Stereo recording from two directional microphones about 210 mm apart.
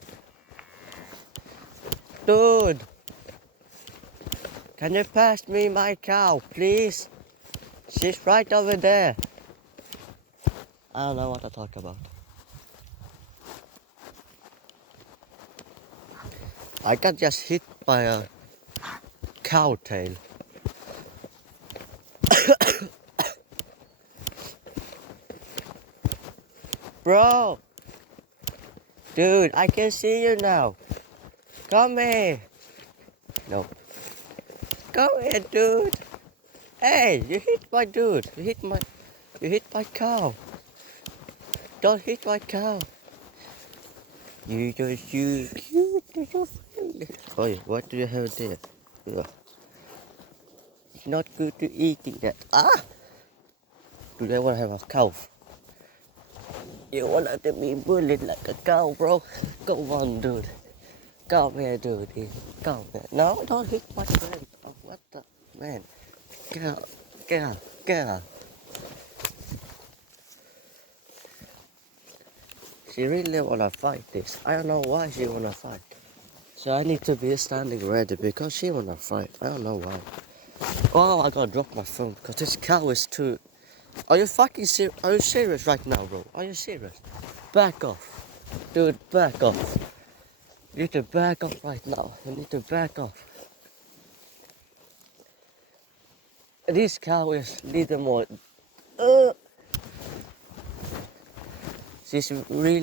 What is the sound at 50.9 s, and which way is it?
Speech, 40° right (ahead or behind).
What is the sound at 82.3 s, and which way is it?
Speech, 50° right (ahead or behind).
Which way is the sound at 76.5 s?
30° right (ahead or behind).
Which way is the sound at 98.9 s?
40° right (ahead or behind).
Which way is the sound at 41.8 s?
45° right (ahead or behind).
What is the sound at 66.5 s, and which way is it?
Speech, 50° right (ahead or behind).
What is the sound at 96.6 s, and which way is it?
Speech, 50° right (ahead or behind).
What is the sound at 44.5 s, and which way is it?
Speech, 45° right (ahead or behind).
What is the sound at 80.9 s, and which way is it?
Speech, 55° right (ahead or behind).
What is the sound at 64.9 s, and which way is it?
Pig, 45° right (ahead or behind).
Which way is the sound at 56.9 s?
45° right (ahead or behind).